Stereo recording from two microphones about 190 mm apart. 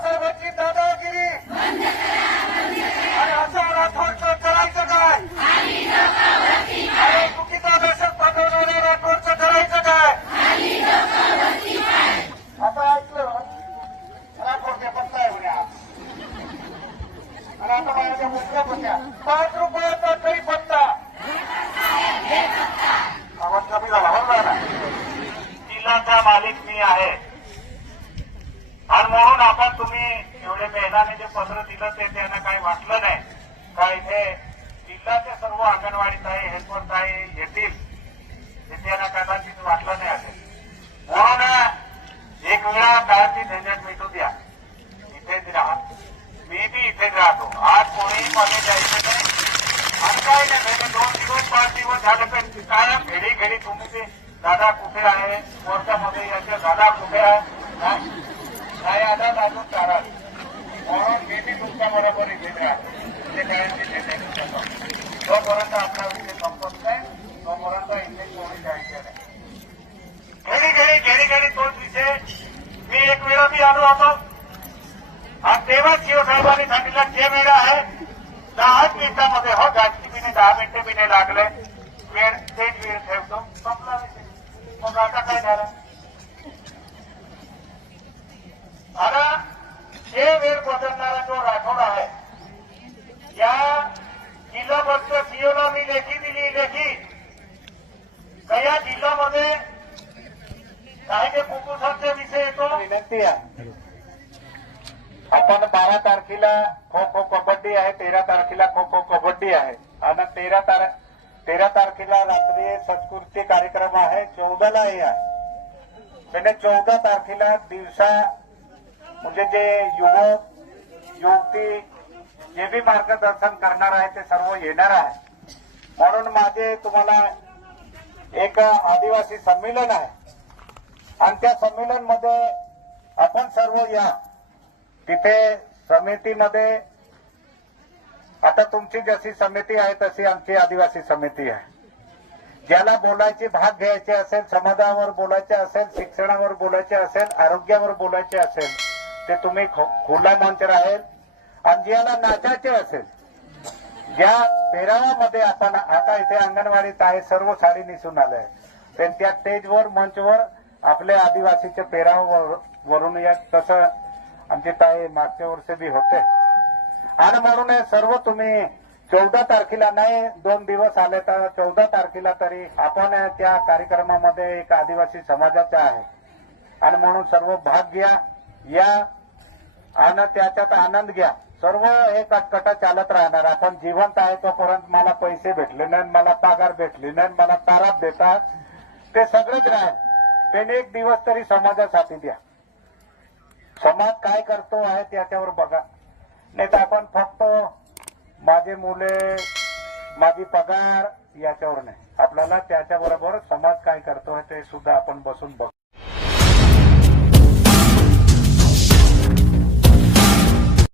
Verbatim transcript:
सर्वांची दादागिरी आणि असा राठोडचं करायचं काय? अरे चुकीचा दहशत पाठवणाऱ्या राठोडचं करायचं काय? आता ऐकलं राठोड पत्ता आहे म्हणे आणि आता माझ्या मुद्रा होत्या पाच रुपयाचा तरी पत्ता आवाज कमी झाला बरोबर ना. जिल्ह्याचा मालिक मी आहे आणि म्हणून आपण तुम्ही एवढे मेहनाने जे पत्र दिलं ते त्यांना काही वाटलं नाही का इथे जिल्ह्याचे सर्व अंगणवाडीत आहे हेल्पर आहे येतील ते त्यांना कदाचित वाटलं नाही असेल. म्हणून एक वेळा काळची झंझट मिटू द्या. इथेच राहा, मी बी इथेच राहतो. आज कोणीही मध्ये जायचं नाही आणि काही नाही. म्हणजे दोन दिवस पाच दिवस झाले पण कायम घडी घडी तुम्ही ते दादा कुठे आहे कोर्टामध्ये याच्या दादा कुठे आहे नाही आधार अजून चारा. म्हणून मी बी तुमच्या बरोबर इथेच राहतो. ते कायमची तोपर्यंत आपला विषय संपत नाही तोपर्यंत इथे कोणी जायचं नाही. घडी घडी घडी घडी तोच विषय. मी एक वेळा बी आलो होतो आणि तेव्हा शिवसाहेबांनी सांगितलं जे वेळ आहे दहाच मिनिटांमध्ये हो जास्ती बी नाही दहा मिनिटं बी नाही लागले वेळ तेच वेळ ठेवतो संपला विषय. मग आता काय झालं? आता हे वेळ बदलणारा जो राठोड आहे या जिल्हाबद्ध सीओला मी लेखी दिली लेखी तर या जिल्ह्यामध्ये काही जे कुपोषणचा विषय येतो. विनंती आहे आपण बारा तारखेला खो खो कबड्डी आहे तेरा तारखेला खो खो कबड्डी आहे आणि तेरा तार तेरा तारखेला रात्री संस्कृती कार्यक्रम आहे. चौदाला हे आहे म्हणजे चौदा तारखेला दिवसा म्हणजे जे युवक युवती जे बी मार्गदर्शन करणार आहे ते सर्व येणार आहे. म्हणून माझे तुम्हाला एक आदिवासी संमेलन आहे आणि त्या संमेलन मध्ये आपण सर्व या. तिथे समितीमध्ये आता तुमची जशी समिती आहे तशी आमची आदिवासी समिती आहे. ज्याला बोलायची भाग घ्यायचे असेल समाजावर बोलायचे असेल शिक्षणावर बोलायचे असेल आरोग्यावर बोलायचे असेल ते तुम्ही खुला मंच राहील. आणि ज्याला नाचायचे असेल ज्या पेरावामध्ये आपण आता इथे अंगणवाडीत आहे सर्व साडी नेसून आले पण त्या स्टेजवर मंचवर आपले आदिवासीचे पेराव वरून या तसं आमची ताई मागच्या वर्षी बी होते. आणि म्हणून सर्व तुम्ही चौदा तारखेला नाही दोन दिवस आले तर चौदा तारखेला तरी आपण त्या कार्यक्रमामध्ये एक आदिवासी समाजाचा आहे आणि म्हणून सर्व भाग घ्या या आणि त्याच्यात आनंद घ्या. सर्व हे कटकटा चालत राहणार. आपण जिवंत आहे तोपर्यंत मला पैसे भेटले नाही मला पगार भेटले नाही मला ताराप देतात ते सगळेच राहील पण एक दिवस तरी समाजासाठी द्या. समाज काय करतो आहे त्याच्यावर बघा. नाही तर आपण फक्त माझे मुले माझी पगार याच्यावर नाही आपल्याला त्याच्याबरोबर समाज काय करतो आहे ते सुद्धा आपण बसून बघ.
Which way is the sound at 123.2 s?
70° left (ahead or behind).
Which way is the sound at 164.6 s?
65° left (ahead or behind).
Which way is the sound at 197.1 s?
50° left (ahead or behind).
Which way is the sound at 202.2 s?
65° left (ahead or behind).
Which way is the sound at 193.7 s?
55° left (ahead or behind).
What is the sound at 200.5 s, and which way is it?
Speech, 75° left (ahead or behind).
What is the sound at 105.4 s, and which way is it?
Speech, 50° left (ahead or behind).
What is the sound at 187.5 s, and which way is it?
Music, 55° left (ahead or behind).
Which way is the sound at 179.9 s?
75° left (ahead or behind).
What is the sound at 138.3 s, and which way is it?
Speech, 60° left (ahead or behind).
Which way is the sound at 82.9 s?
5° left (ahead or behind).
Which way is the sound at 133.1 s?
40° left (ahead or behind).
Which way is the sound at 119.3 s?
40° left (ahead or behind).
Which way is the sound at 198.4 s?
70° left (ahead or behind).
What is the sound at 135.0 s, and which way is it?
Speech, 70° left (ahead or behind).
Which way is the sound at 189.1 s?
70° left (ahead or behind).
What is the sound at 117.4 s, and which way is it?
Fowl, 50° left (ahead or behind).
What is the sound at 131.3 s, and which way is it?
Fowl, 50° left (ahead or behind).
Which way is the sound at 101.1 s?
5° left (ahead or behind).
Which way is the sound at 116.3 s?
40° left (ahead or behind).